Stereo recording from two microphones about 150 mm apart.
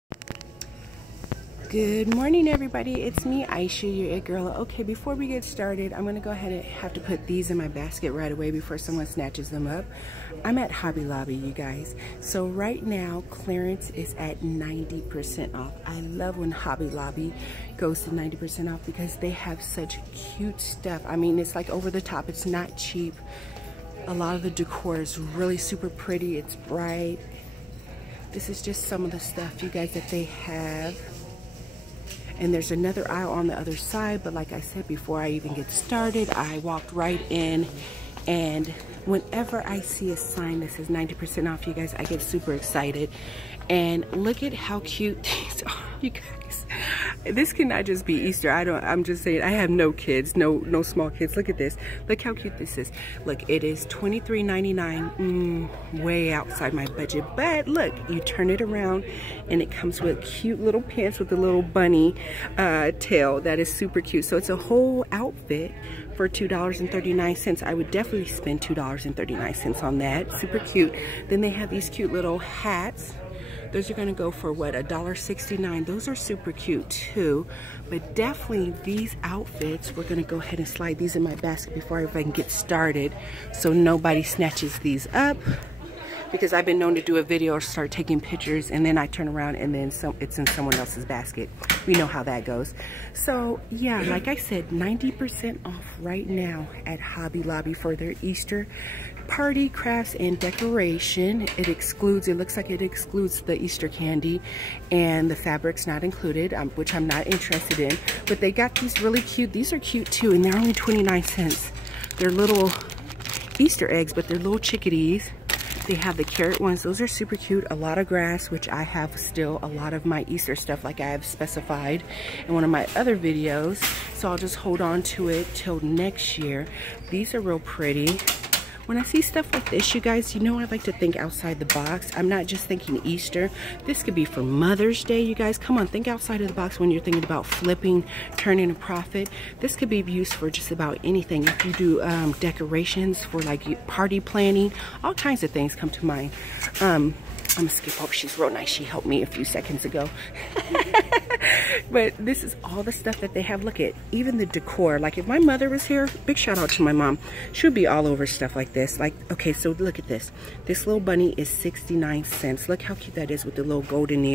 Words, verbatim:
Good morning, everybody. It's me, Aisha, your it girl. Okay, before we get started, I'm gonna go ahead and have to put these in my basket right away before someone snatches them up. I'm at Hobby Lobby, you guys. So right now, clearance is at ninety percent off. I love when Hobby Lobby goes to ninety percent off because they have such cute stuff. I mean, it's like over the top. It's not cheap. A lot of the decor is really super pretty. It's bright. This is just some of the stuff, you guys, that they have. And there's another aisle on the other side, but like I said, before I even get started, I walked right in, and whenever I see a sign that says ninety percent off, you guys, I get super excited. And look at how cute these are, you guys. This cannot just be Easter. I don't, I'm just saying, I have no kids, no no small kids. Look at this. Look how cute this is. Look, it is twenty-three ninety-nine, mm, way outside my budget. But look, you turn it around and it comes with cute little pants with a little bunny uh, tail. That is super cute. So it's a whole outfit for two dollars and thirty-nine cents. I would definitely spend two dollars and thirty-nine cents on that. Super cute. Then they have these cute little hats. Those are gonna go for what, a dollar sixty-nine. Those are super cute too. But definitely these outfits, we're gonna go ahead and slide these in my basket before I even get started so nobody snatches these up. Because I've been known to do a video or start taking pictures and then I turn around and then some, it's in someone else's basket. We know how that goes. So yeah, like I said, ninety percent off right now at Hobby Lobby for their Easter party crafts and decoration. It excludes, it looks like it excludes the Easter candy and the fabric's not included, um, which I'm not interested in. But they got these really cute, these are cute too, and they're only twenty-nine cents. They're little Easter eggs, but they're little chickadees. They have the carrot ones. Those are super cute. A lot of grass, which I have still a lot of my Easter stuff like I have specified in one of my other videos. So I'll just hold on to it till next year. These are real pretty. When I see stuff like this, you guys, you know I like to think outside the box. I'm not just thinking Easter. This could be for Mother's Day, you guys. Come on, think outside of the box when you're thinking about flipping, turning a profit. This could be used for just about anything. If you do um, decorations for like party planning, all kinds of things come to mind. Um, I'm gonna skip over. She's real nice. She helped me a few seconds ago. But this is all the stuff that they have. Look at even the decor. Like if my mother was here, big shout out to my mom. She would be all over stuff like this. Like, okay, so look at this. This little bunny is sixty-nine cents. Look how cute that is with the little golden ear.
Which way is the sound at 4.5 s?
25° left (ahead or behind).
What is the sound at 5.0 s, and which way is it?
A woman's voice, 10° left (ahead or behind).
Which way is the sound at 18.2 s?
25° left (ahead or behind).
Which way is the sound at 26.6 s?
20° left (ahead or behind).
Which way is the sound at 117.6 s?
10° left (ahead or behind).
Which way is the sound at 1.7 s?
5° left (ahead or behind).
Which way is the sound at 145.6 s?
15° left (ahead or behind).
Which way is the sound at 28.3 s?
Centre (ahead or behind).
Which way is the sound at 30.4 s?
10° left (ahead or behind).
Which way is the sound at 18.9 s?
10° left (ahead or behind).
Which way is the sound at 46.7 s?
10° left (ahead or behind).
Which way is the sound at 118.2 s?
20° left (ahead or behind).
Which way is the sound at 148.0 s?
Centre (ahead or behind).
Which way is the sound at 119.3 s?
5° left (ahead or behind).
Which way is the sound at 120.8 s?
Centre (ahead or behind).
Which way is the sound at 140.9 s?
Centre (ahead or behind).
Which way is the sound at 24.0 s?
5° right (ahead or behind).